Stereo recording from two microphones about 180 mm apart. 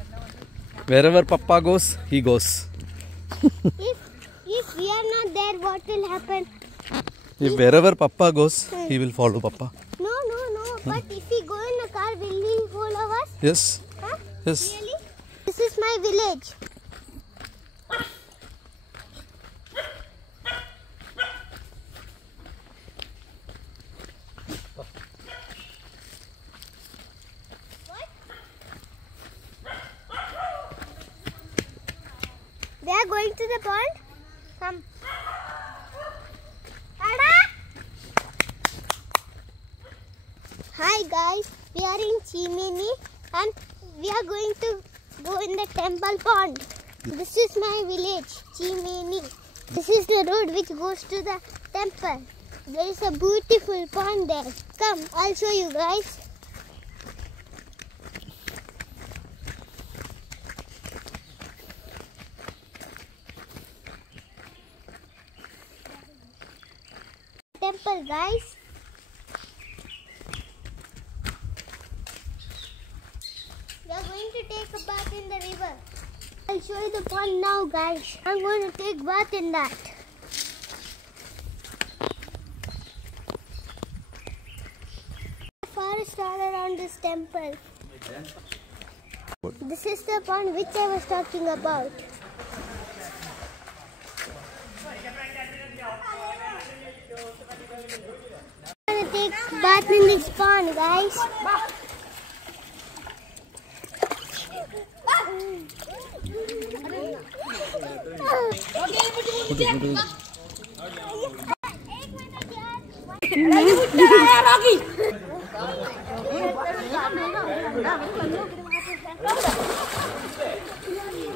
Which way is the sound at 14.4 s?
35° right (ahead or behind).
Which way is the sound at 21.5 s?
70° left (ahead or behind).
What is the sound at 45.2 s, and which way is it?
A child's voice, 10° right (ahead or behind).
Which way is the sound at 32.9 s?
10° right (ahead or behind).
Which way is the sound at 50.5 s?
Centre (ahead or behind).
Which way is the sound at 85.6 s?
25° right (ahead or behind).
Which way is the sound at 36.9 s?
5° right (ahead or behind).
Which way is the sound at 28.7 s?
80° left.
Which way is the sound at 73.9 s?
25° left (ahead or behind).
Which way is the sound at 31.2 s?
40° left (ahead or behind).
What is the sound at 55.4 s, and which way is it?
A child's voice, 15° right (ahead or behind).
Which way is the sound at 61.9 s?
70° left (ahead or behind).